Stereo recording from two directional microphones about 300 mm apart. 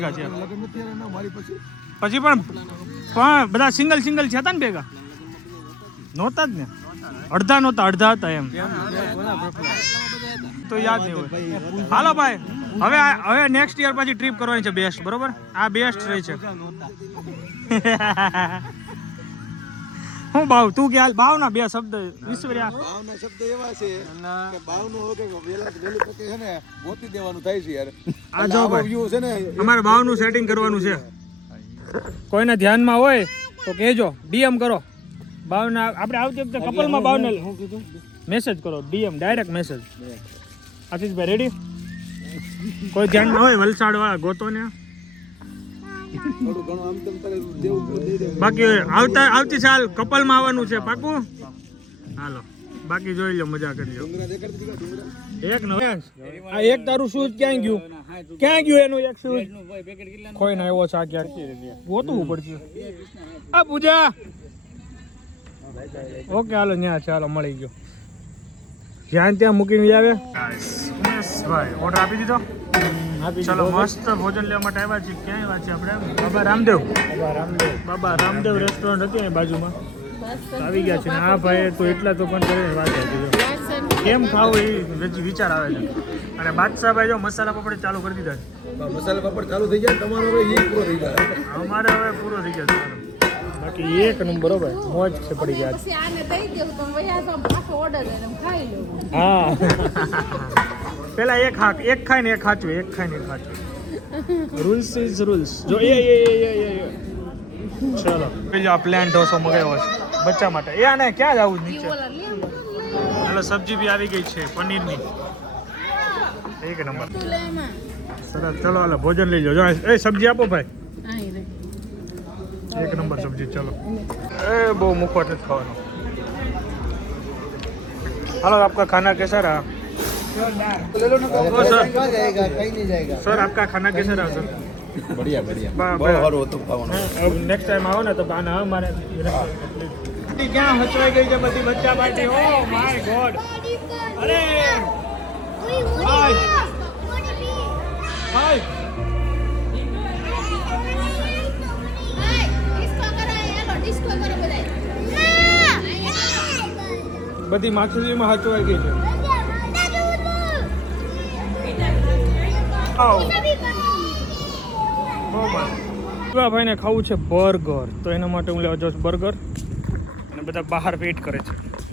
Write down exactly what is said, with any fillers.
પછી પણ પણ બધા સિંગલ સિંગલ છે હતા ને ભેગા નહોતા જ ને અડધા નહોતા અડધા હતા એમ તો યાદ નહીં હોય. હાલો ભાઈ હવે હવે નેક્સ્ટ યર પછી ટ્રીપ કરવાની છે બેસ્ટ બરોબર આ બેસ્ટ રહી છે. હું ભાવ તું કે હાલ ભાવના બે શબ્દ ઈશ્વર્યા ભાવના શબ્દ એવા છે કે ભાવનું હોય કે વેલા વેલી તકે છે ને ગોતી દેવાનું થાય છે યાર. આ જો વ્યૂ છે ને અમારે ભાવનું સેટિંગ કરવાનું છે કોઈના ધ્યાનમાં હોય તો કહેજો ડીએમ કરો ભાવના આપણે આવતી વખતે કપલમાં ભાવને હું કીધું મેસેજ કરો ડીએમ ડાયરેક્ટ મેસેજ. આશીષભાઈ રેડી કોઈ ધ્યાનમાં હોય વલસાડ વાળા ગોતો ને બાકી આવતા આવતી સાલ કપલમાં આવવાનું છે પાકું. હાલો બાકી જોઈ લો મજા કરી લો. એક નો આ એક તારું શૂઝ ક્યાં ગયું ક્યાં ગયું એનું એક શૂઝ કોઈ ના એવો છે ક્યાંક ગોતવું પડશે. આ પૂજા ઓકે હાલો ત્યાં ચાલો મળી ગયો જ્યાં ત્યાં મૂકીને આવે. ભાઈ ઓર્ડર આપી દીધો ચલો મસ્ત ભોજન લેવા માટે આવ્યા છીએ. ક્યાં આવ્યા છીએ આપણે બાબા રામદેવ બાબા રામદેવ બાબા રામદેવ રેસ્ટોરન્ટ હતી ને બાજુમાં આવી ગયા છે ને આ ભાઈ તો એટલા તો પણ કરીને વાત હતી કેમ ખાવું એ વિચાર આવે છે. અને બાદશાહ ભાઈ જો મસાલા પાપડ ચાલુ કરી દીધા છે મસાલા પાપડ ચાલુ થઈ ગયા તમારો હવે એ પૂરો થઈ ગયા અમારે હવે પૂરો થઈ ગયા તમારો બાકી એક નંબર બરોબર મોજ છે પડી ગયા. હા પેલા એક હાક એક ખાય ને એક ખાચું એક ખાય ને એક ખાચું રૂલ્સ ઇઝ રૂલ્સ જો એ એ એ ચલો પેલો આ પ્લાન ઢોસો મગાવ્યો છે બચ્ચા માટે એ આને ક્યાં જવું નીચે. એટલે સબ્જી બી આવી ગઈ છે પનીરની એક નંબર સરસ. ચલો હાલો ભોજન લઈ જાઓ એ સબ્જી આપો ભાઈ એક નંબર સબ્જી. ચલો એ બહુ મુખવાટ જ ખાવાનો. हेलो आपका खाना कैसा रहा सर? सर आपका खाना कैसा रहा सर? बढ़िया बढ़िया अब नेक्स्ट टाइम आओ ना तो आना हमारे क्या हचवाई गई है बच्ची बच्चा पार्टी. ओ माय गॉड अरे हाय हाय બધી માછલીમાં હચવાઈ ગઈ છે. ભાઈ ને ખાવું છે બર્ગર તો એના માટે હું લેવા જાઉં છું બર્ગર અને બધા બહાર વેઇટ કરે છે.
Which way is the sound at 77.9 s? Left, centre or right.
Centre.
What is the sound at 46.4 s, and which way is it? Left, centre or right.
Speech, centre.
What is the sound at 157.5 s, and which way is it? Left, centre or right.
Speech, centre.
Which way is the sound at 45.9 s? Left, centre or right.
Centre.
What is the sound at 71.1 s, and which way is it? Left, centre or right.
Music, centre.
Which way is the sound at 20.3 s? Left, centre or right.
Centre.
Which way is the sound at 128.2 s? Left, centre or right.
Centre.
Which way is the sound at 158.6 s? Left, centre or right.
Centre.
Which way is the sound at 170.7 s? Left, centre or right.
Centre.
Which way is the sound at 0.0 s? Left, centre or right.
Centre.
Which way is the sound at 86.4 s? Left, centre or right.
Centre.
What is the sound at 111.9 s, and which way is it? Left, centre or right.
Speech, left.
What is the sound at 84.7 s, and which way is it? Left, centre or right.
A man's voice, centre.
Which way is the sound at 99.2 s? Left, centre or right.
Left.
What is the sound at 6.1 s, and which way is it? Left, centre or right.
A man's voice, centre.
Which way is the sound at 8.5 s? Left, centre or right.
Left.